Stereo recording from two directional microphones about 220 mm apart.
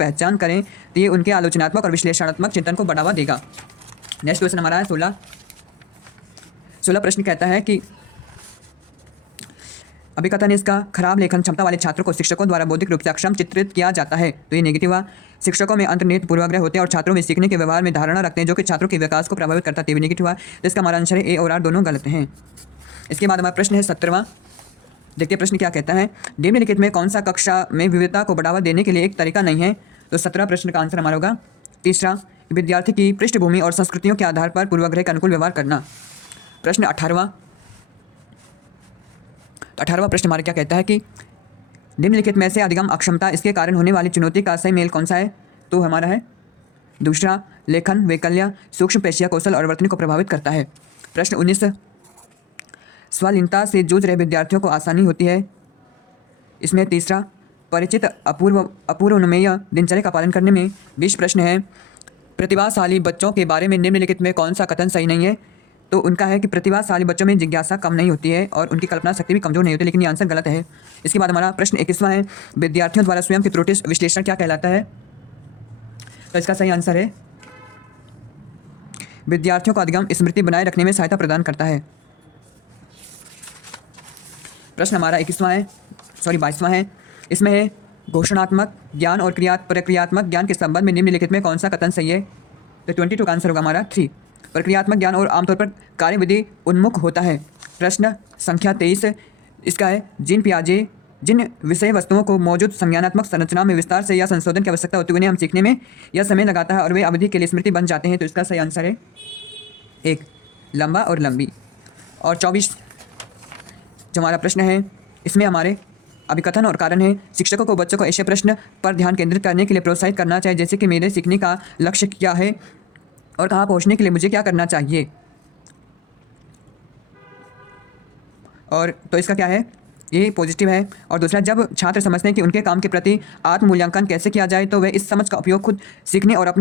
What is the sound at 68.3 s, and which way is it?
Speech, 50° left (ahead or behind).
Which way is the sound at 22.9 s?
55° left (ahead or behind).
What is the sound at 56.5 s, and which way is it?
Speech, 50° left (ahead or behind).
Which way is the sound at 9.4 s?
55° left (ahead or behind).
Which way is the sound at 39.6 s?
50° left (ahead or behind).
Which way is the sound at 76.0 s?
55° left (ahead or behind).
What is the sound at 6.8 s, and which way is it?
Speech, 55° left (ahead or behind).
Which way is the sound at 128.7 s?
50° left (ahead or behind).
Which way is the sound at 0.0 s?
50° left (ahead or behind).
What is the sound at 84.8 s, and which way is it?
Speech, 55° left (ahead or behind).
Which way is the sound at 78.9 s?
50° left (ahead or behind).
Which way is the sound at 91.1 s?
50° left (ahead or behind).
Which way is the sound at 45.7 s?
55° left (ahead or behind).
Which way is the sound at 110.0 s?
50° left (ahead or behind).